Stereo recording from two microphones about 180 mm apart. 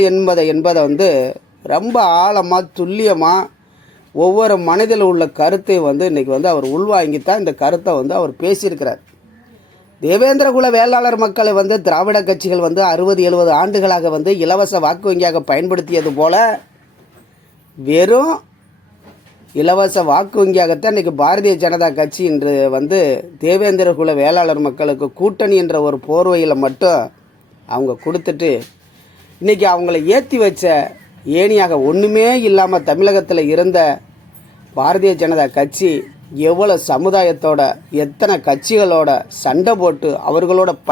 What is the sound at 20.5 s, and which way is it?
Speech, 30° left (ahead or behind).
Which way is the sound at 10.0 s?
25° left (ahead or behind).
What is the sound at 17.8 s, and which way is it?
A man's voice, 30° left (ahead or behind).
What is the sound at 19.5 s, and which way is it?
A man's voice, 30° left (ahead or behind).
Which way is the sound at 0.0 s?
25° left (ahead or behind).